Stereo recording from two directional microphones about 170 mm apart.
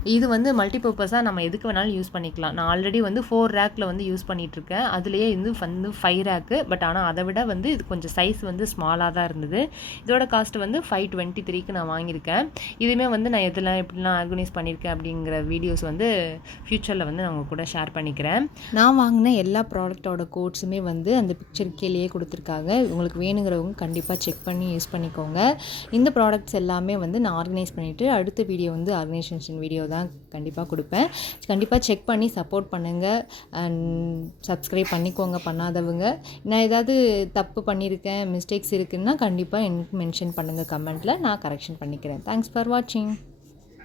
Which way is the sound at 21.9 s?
30° left (ahead or behind).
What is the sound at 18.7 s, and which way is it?
A woman's voice, 45° left (ahead or behind).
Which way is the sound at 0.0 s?
25° left (ahead or behind).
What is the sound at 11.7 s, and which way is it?
Speech, 15° left (ahead or behind).